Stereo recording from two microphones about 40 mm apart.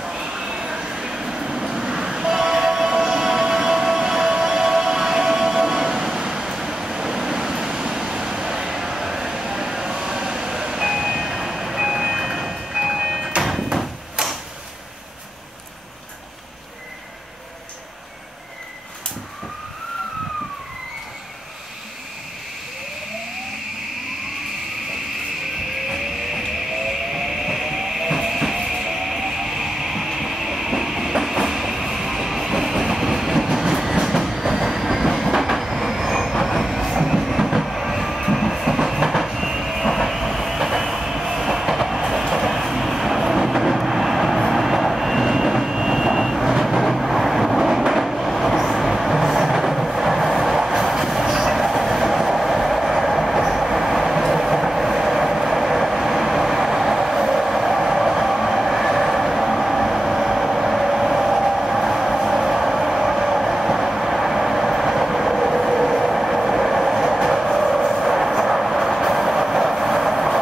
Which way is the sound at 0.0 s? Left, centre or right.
Centre.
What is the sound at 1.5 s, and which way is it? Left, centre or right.
Vehicle, centre.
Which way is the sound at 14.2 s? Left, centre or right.
Right.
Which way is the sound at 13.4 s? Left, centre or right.
Centre.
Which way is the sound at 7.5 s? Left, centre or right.
Centre.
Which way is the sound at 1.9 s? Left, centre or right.
Centre.